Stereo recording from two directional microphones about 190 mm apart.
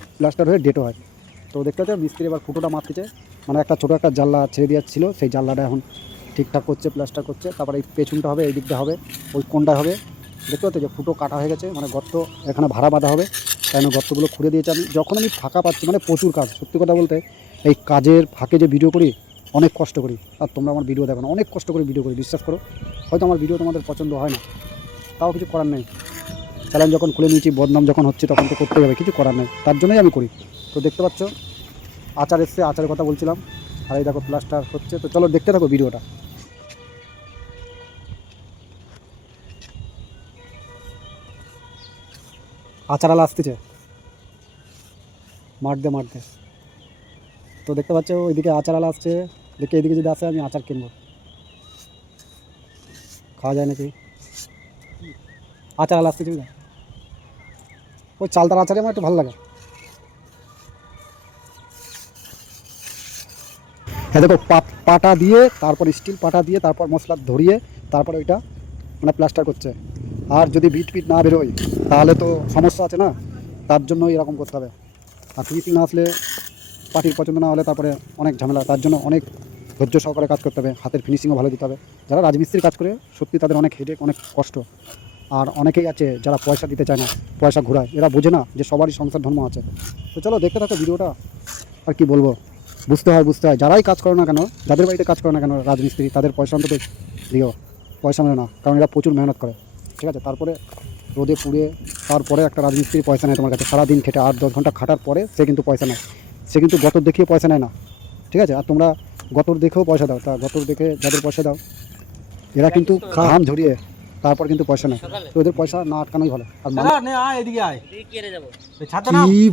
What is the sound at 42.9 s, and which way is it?
Speech, 15° right (ahead or behind).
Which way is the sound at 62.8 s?
5° left (ahead or behind).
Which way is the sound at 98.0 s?
40° left (ahead or behind).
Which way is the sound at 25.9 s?
10° right (ahead or behind).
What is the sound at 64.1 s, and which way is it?
Speech, 45° left (ahead or behind).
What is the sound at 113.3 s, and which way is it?
Speech, 45° left (ahead or behind).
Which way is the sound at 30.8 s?
15° left (ahead or behind).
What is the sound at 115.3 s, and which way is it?
Speech, 30° left (ahead or behind).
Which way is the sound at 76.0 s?
15° left (ahead or behind).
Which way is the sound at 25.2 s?
10° left (ahead or behind).